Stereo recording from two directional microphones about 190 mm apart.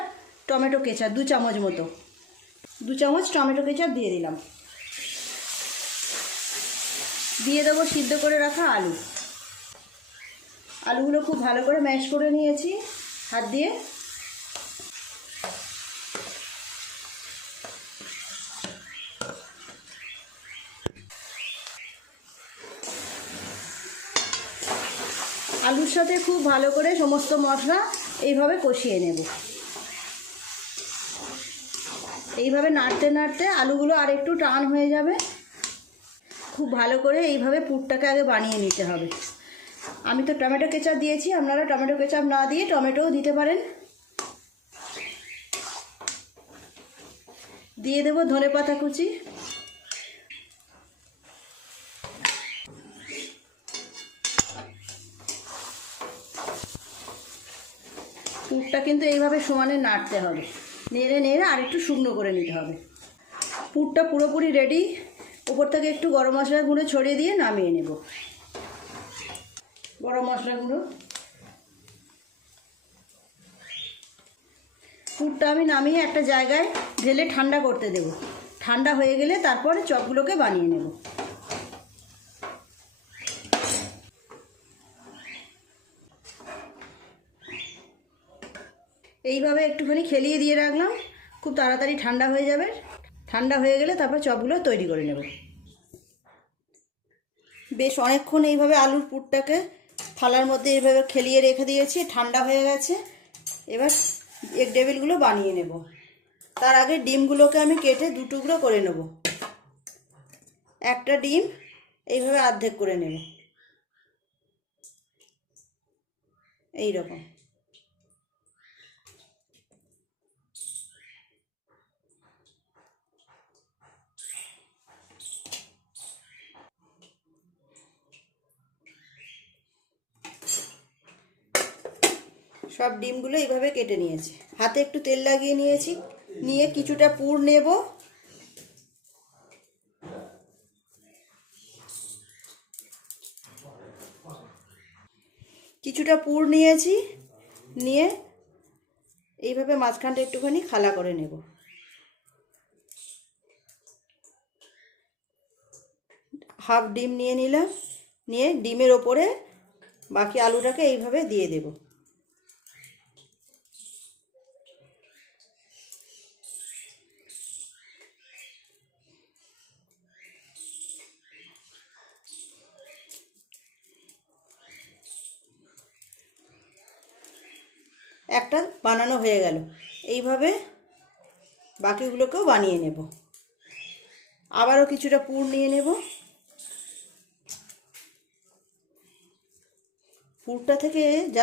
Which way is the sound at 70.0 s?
40° left (ahead or behind).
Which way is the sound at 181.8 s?
35° left (ahead or behind).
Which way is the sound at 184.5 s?
45° left (ahead or behind).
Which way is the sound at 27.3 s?
50° left (ahead or behind).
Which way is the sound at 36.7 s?
50° left (ahead or behind).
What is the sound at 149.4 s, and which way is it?
Speech, 40° left (ahead or behind).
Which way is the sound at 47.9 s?
50° left (ahead or behind).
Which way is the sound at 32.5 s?
50° left (ahead or behind).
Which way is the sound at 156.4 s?
35° left (ahead or behind).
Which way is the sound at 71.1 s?
Centre (ahead or behind).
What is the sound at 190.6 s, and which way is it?
Speech, 35° left (ahead or behind).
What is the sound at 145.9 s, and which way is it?
Speech, 40° left (ahead or behind).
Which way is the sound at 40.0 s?
45° left (ahead or behind).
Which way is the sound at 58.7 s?
55° left (ahead or behind).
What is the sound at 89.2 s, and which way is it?
Speech, 50° left (ahead or behind).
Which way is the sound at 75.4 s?
50° left (ahead or behind).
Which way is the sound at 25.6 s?
50° left (ahead or behind).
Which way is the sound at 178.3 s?
35° left (ahead or behind).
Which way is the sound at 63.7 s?
50° left (ahead or behind).